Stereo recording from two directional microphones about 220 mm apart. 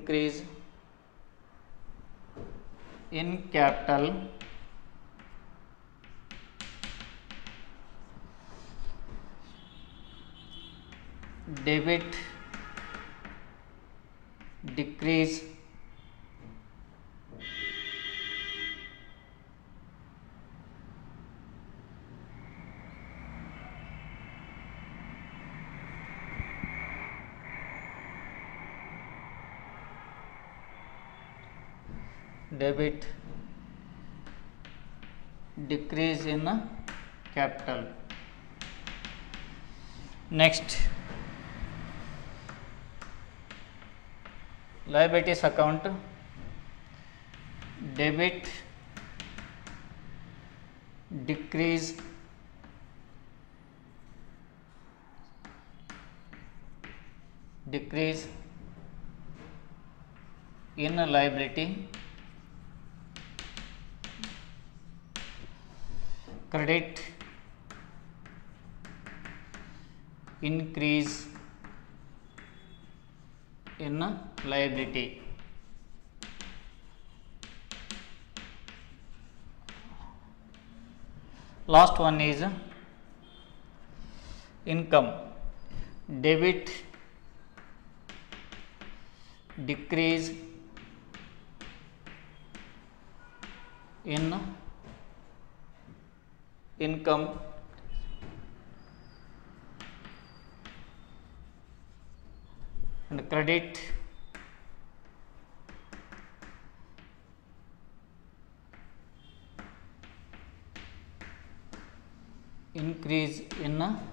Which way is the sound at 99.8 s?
15° left (ahead or behind).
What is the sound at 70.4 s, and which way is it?
Speech, 15° left (ahead or behind).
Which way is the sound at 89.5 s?
15° left (ahead or behind).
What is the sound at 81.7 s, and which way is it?
A man's voice, 10° left (ahead or behind).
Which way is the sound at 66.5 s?
15° left (ahead or behind).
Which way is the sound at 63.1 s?
10° left (ahead or behind).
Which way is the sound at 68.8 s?
15° left (ahead or behind).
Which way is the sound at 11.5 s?
10° left (ahead or behind).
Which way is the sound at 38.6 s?
10° left (ahead or behind).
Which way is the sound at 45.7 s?
15° left (ahead or behind).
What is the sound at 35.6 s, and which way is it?
Speech, 10° left (ahead or behind).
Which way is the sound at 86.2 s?
10° left (ahead or behind).